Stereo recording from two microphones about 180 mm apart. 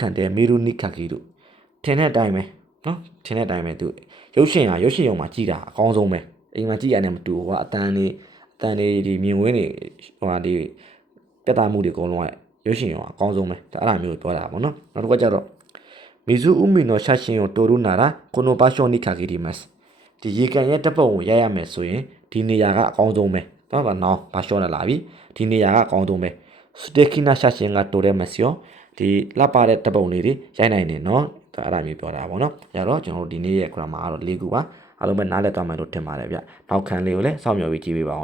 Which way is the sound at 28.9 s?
45° right (ahead or behind).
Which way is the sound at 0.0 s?
25° right (ahead or behind).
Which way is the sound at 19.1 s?
30° right (ahead or behind).